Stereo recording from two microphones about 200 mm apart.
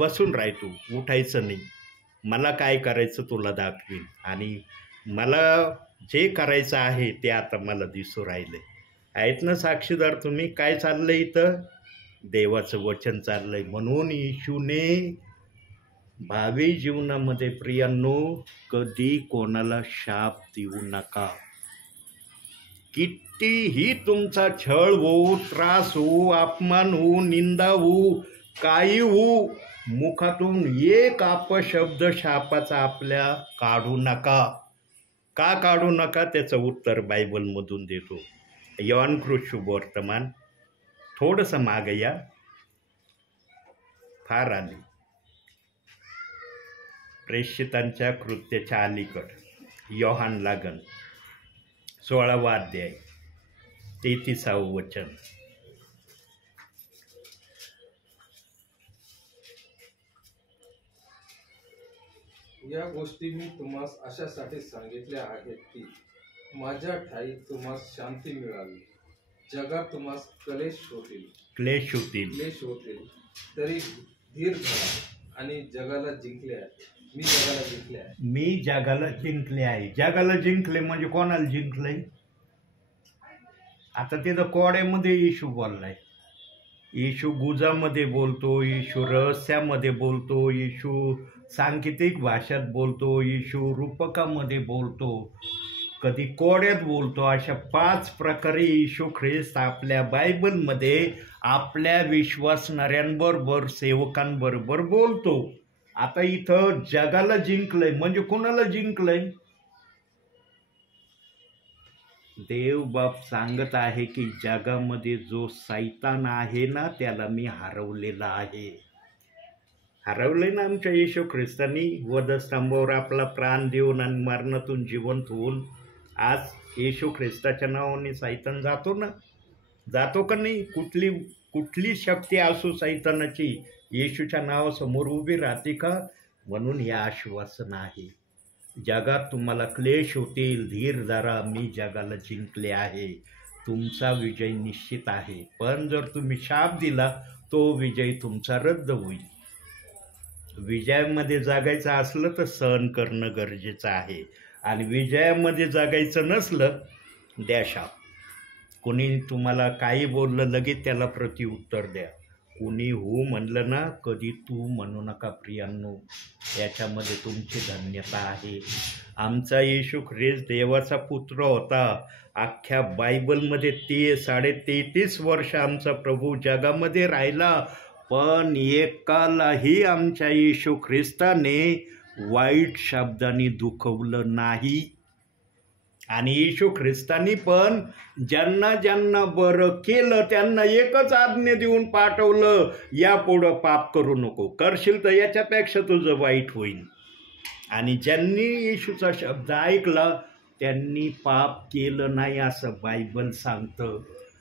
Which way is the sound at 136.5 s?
55° right (ahead or behind).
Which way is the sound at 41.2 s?
50° right (ahead or behind).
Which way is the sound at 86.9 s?
55° right (ahead or behind).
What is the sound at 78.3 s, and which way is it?
Speech, 55° right (ahead or behind).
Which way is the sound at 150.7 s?
55° right (ahead or behind).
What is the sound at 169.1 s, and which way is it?
Speech, 45° right (ahead or behind).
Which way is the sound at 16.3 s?
50° right (ahead or behind).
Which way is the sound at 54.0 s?
50° right (ahead or behind).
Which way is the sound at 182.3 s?
55° right (ahead or behind).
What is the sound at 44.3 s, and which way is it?
Speech, 50° right (ahead or behind).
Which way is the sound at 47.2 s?
50° right (ahead or behind).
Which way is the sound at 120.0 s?
55° right (ahead or behind).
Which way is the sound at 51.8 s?
55° right (ahead or behind).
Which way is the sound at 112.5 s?
60° right (ahead or behind).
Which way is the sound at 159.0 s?
50° right (ahead or behind).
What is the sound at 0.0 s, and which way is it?
Speech, 45° right (ahead or behind).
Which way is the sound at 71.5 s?
50° right (ahead or behind).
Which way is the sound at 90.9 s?
55° right (ahead or behind).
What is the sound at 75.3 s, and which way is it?
Speech, 15° right (ahead or behind).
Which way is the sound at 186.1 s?
45° right (ahead or behind).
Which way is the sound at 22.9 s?
45° right (ahead or behind).